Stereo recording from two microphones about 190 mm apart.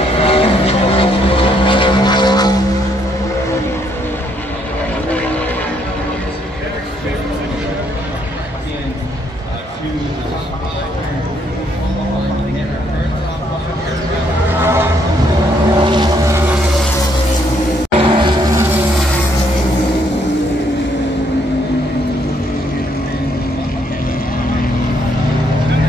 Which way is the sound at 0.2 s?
30° left (ahead or behind).